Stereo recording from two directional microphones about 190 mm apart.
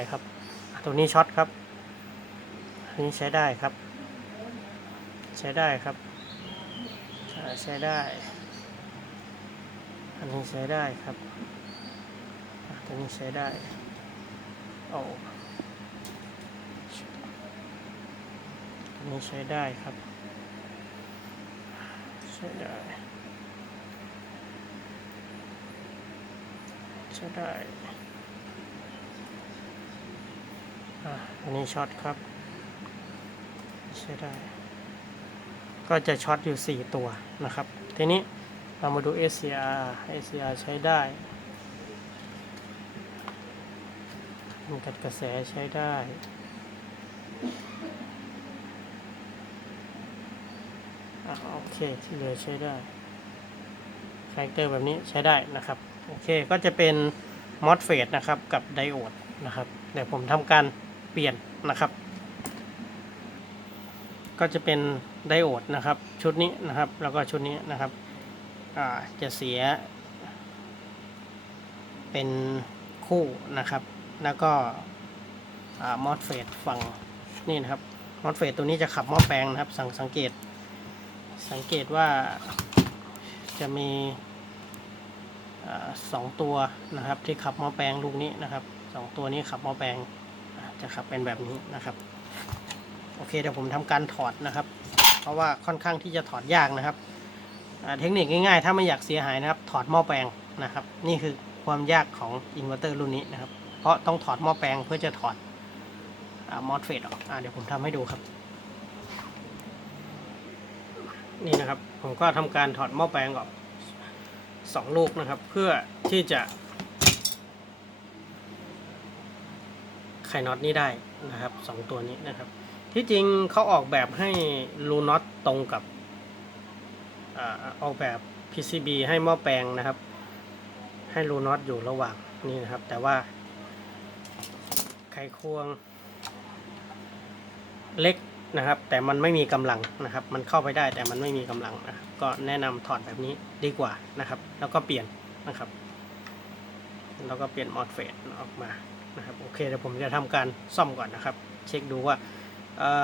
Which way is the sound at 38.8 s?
20° left (ahead or behind).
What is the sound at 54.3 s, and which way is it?
Speech, 30° left (ahead or behind).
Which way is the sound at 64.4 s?
5° right (ahead or behind).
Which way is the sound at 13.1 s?
15° right (ahead or behind).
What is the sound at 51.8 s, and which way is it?
Speech, 20° left (ahead or behind).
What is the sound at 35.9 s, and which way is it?
Speech, centre (ahead or behind).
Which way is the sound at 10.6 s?
15° right (ahead or behind).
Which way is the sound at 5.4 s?
15° right (ahead or behind).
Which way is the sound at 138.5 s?
10° right (ahead or behind).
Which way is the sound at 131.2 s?
5° right (ahead or behind).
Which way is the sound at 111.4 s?
5° right (ahead or behind).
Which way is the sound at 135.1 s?
5° right (ahead or behind).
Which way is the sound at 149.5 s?
5° left (ahead or behind).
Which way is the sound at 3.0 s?
10° right (ahead or behind).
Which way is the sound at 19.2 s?
10° right (ahead or behind).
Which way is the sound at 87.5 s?
5° right (ahead or behind).